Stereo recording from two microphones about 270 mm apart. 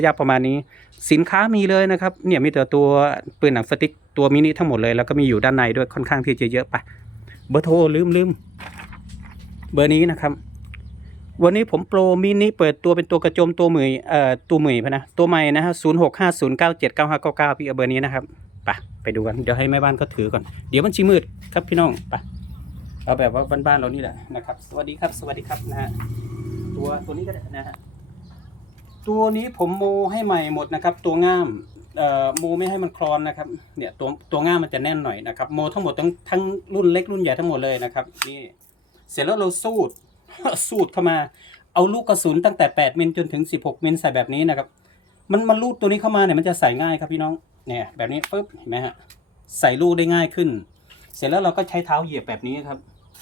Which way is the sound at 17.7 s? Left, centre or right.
Centre.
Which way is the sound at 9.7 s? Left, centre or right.
Centre.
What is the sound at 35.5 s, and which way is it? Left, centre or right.
A woman's voice, centre.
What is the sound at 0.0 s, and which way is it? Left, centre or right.
Speech, centre.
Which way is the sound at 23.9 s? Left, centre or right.
Centre.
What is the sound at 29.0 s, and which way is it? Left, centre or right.
Speech, centre.